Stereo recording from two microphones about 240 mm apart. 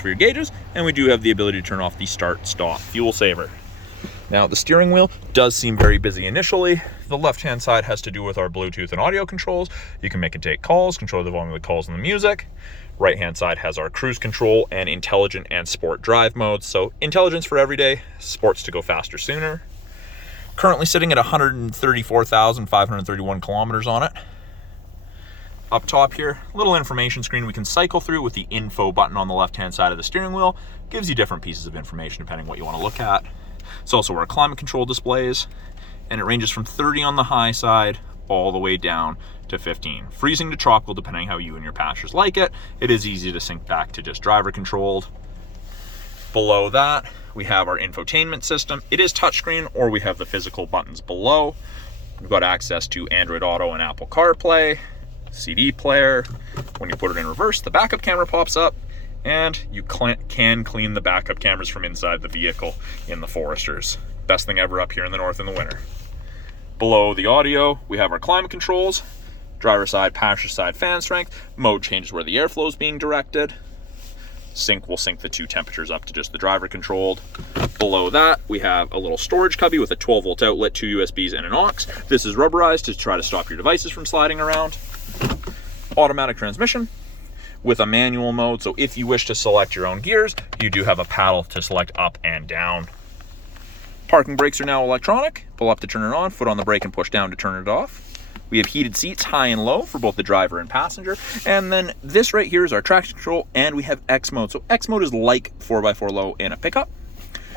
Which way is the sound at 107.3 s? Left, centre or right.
Centre.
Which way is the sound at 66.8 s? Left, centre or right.
Centre.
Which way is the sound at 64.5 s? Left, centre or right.
Centre.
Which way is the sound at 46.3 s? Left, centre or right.
Centre.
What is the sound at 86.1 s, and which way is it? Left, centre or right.
Speech, centre.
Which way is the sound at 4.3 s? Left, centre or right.
Right.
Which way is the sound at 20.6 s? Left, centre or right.
Centre.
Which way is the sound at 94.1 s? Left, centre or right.
Centre.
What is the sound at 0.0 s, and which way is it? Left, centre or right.
Speech, centre.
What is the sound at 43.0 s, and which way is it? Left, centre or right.
Speech, centre.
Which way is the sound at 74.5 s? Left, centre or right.
Centre.